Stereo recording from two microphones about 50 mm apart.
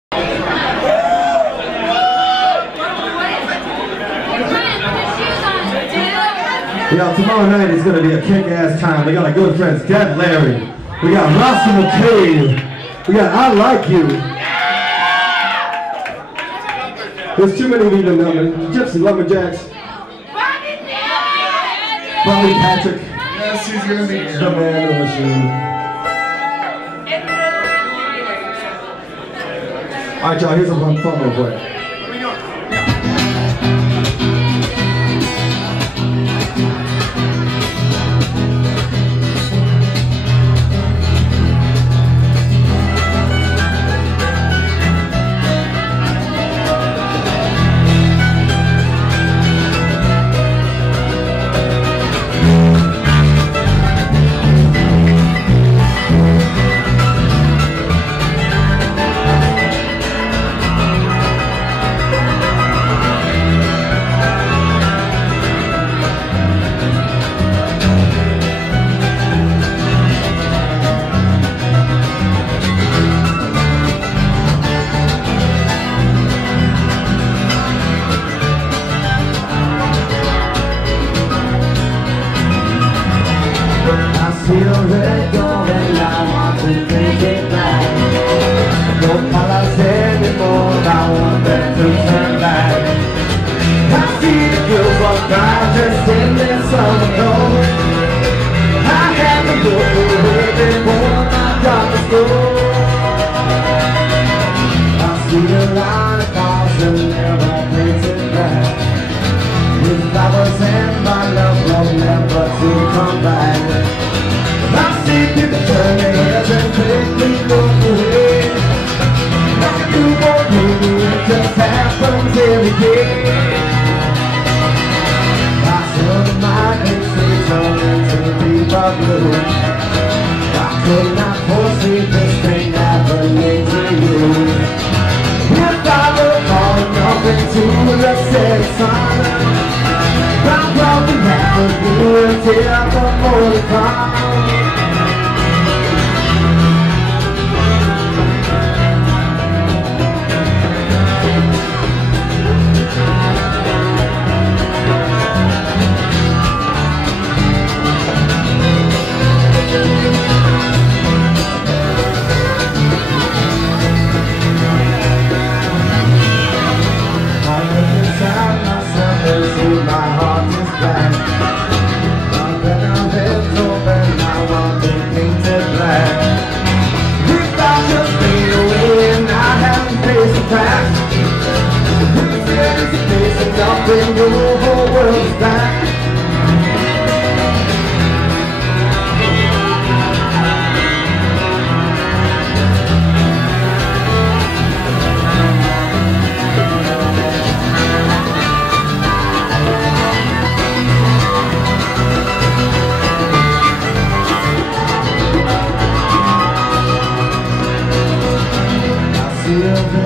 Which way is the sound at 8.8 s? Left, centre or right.
Centre.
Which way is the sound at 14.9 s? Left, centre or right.
Centre.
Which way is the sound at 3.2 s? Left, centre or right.
Centre.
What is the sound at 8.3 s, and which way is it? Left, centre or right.
A man's voice, right.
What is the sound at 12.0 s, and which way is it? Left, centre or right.
Speech, centre.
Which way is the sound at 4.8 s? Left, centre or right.
Right.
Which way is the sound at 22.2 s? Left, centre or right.
Centre.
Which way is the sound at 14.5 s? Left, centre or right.
Centre.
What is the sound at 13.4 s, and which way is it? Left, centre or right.
Speech, centre.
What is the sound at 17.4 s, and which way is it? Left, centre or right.
Speech, centre.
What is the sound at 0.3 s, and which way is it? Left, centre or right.
Chatter, centre.